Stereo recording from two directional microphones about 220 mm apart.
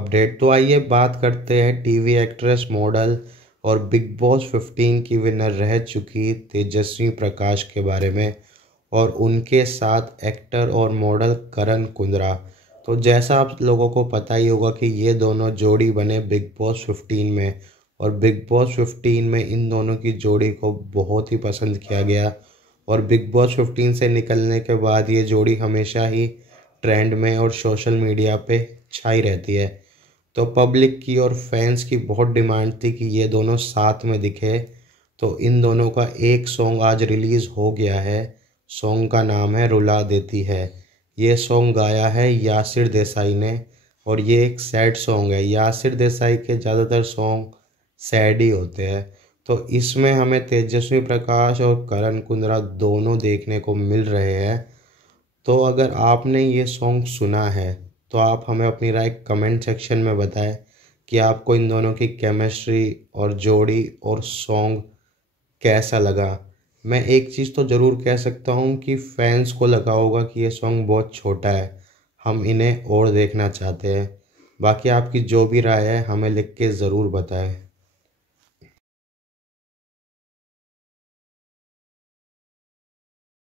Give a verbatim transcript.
Update. तो आइए बात करते हैं टीवी एक्ट्रेस, मॉडल और बिग बॉस फिफ्टीन की विनर रह चुकी तेजस्वी प्रकाश के बारे में और उनके साथ एक्टर और मॉडल करण कुंद्रा। तो जैसा आप लोगों को पता ही होगा कि ये दोनों जोड़ी बने बिग बॉस फिफ्टीन में और बिग बॉस फिफ्टीन में इन दोनों की जोड़ी को बहुत ही पसंद किया गया और बिग बॉस फिफ्टीन से निकलने के बाद ये जोड़ी हमेशा ही ट्रेंड में और सोशल मीडिया पे छाई रहती है। तो पब्लिक की और फैंस की बहुत डिमांड थी कि ये दोनों साथ में दिखे। तो इन दोनों का एक सॉन्ग आज रिलीज़ हो गया है। सॉन्ग का नाम है रुला देती है। ये सॉन्ग गाया है यासिर देसाई ने और ये एक सैड सॉन्ग है। यासिर देसाई के ज़्यादातर सॉन्ग सैड ही होते हैं। तो इसमें हमें तेजस्वी प्रकाश और करण कुंद्रा दोनों देखने को मिल रहे हैं। तो अगर आपने ये सॉन्ग सुना है तो आप हमें अपनी राय कमेंट सेक्शन में बताएं कि आपको इन दोनों की केमिस्ट्री और जोड़ी और सॉन्ग कैसा लगा। मैं एक चीज़ तो ज़रूर कह सकता हूँ कि फैंस को लगा होगा कि ये सॉन्ग बहुत छोटा है, हम इन्हें और देखना चाहते हैं। बाकी आपकी जो भी राय है हमें लिख के ज़रूर बताएं।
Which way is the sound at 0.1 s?
25° right (ahead or behind).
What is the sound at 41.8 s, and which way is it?
Speech, 25° right (ahead or behind).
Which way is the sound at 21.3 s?
25° right (ahead or behind).